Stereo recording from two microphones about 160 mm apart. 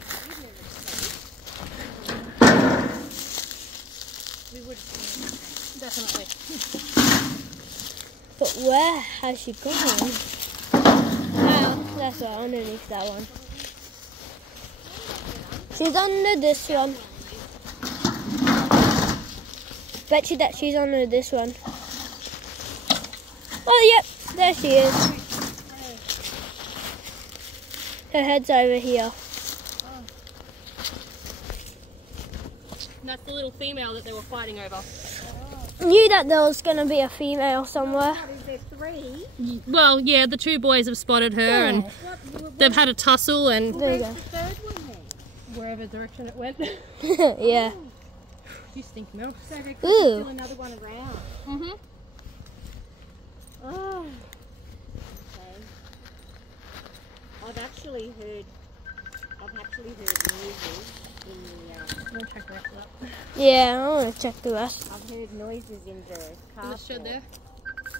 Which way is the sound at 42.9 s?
90° right.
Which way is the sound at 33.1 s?
45° right (ahead or behind).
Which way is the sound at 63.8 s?
25° right (ahead or behind).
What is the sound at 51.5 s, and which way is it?
A woman's voice, 30° right (ahead or behind).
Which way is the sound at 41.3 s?
90° right.